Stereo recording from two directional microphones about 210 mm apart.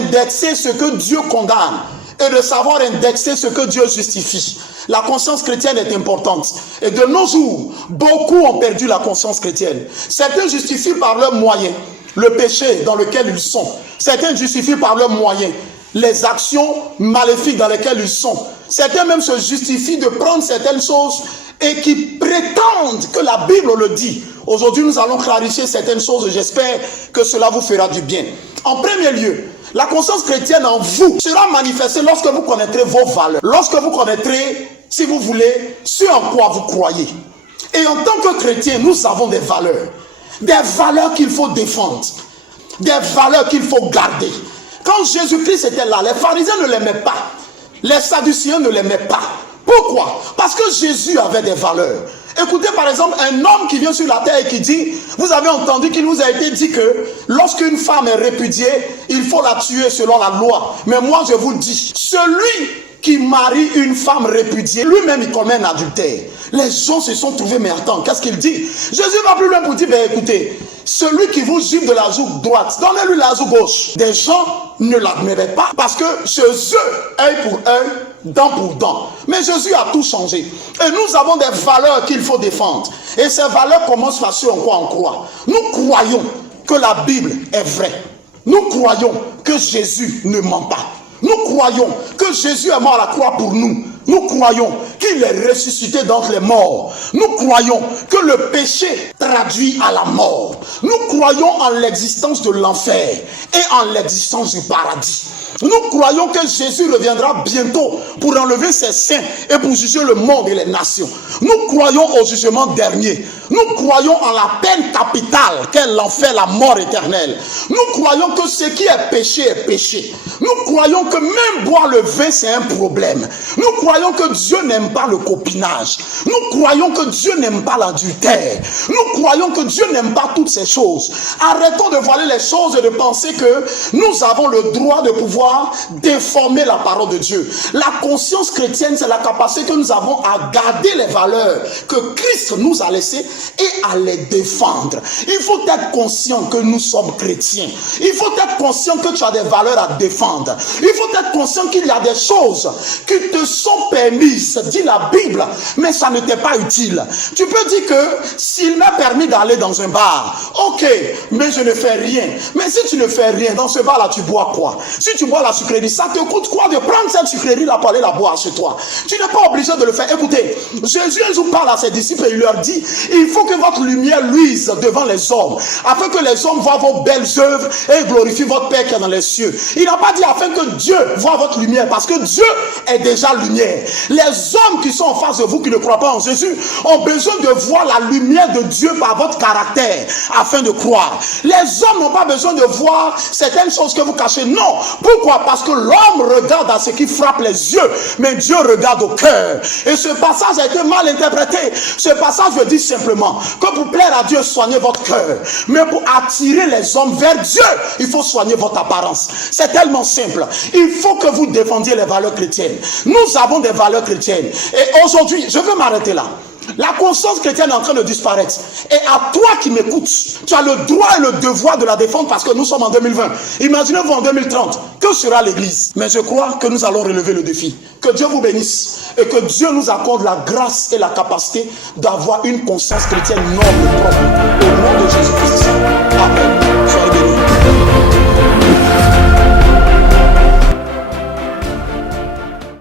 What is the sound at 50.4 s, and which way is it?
Speech, 20° left (ahead or behind).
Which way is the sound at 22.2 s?
25° left (ahead or behind).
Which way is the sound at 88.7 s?
20° left (ahead or behind).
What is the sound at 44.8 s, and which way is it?
Speech, 25° left (ahead or behind).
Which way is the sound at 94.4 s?
15° left (ahead or behind).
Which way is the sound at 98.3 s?
20° left (ahead or behind).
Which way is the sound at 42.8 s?
25° left (ahead or behind).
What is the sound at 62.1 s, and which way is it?
Speech, 20° left (ahead or behind).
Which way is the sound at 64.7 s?
20° left (ahead or behind).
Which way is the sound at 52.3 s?
25° left (ahead or behind).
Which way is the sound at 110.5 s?
20° left (ahead or behind).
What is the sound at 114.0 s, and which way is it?
A man's voice, 20° left (ahead or behind).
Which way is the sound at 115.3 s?
5° left (ahead or behind).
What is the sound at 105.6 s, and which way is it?
Speech, 10° left (ahead or behind).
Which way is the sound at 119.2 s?
20° left (ahead or behind).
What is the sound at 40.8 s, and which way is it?
Speech, 15° left (ahead or behind).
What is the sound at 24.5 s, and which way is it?
Speech, 20° left (ahead or behind).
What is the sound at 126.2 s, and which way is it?
Speech, 20° left (ahead or behind).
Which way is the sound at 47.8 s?
25° left (ahead or behind).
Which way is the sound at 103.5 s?
10° left (ahead or behind).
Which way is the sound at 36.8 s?
20° left (ahead or behind).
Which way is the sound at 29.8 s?
20° left (ahead or behind).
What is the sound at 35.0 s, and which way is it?
Speech, 25° left (ahead or behind).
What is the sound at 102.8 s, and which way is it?
Speech, 25° left (ahead or behind).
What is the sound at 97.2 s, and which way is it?
Speech, 5° left (ahead or behind).